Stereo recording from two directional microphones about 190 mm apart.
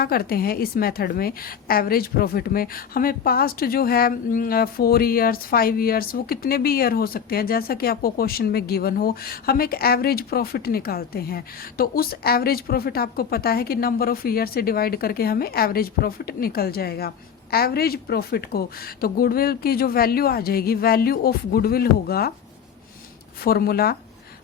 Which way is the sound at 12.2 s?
55° left (ahead or behind).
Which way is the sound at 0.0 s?
50° left (ahead or behind).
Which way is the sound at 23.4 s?
55° left (ahead or behind).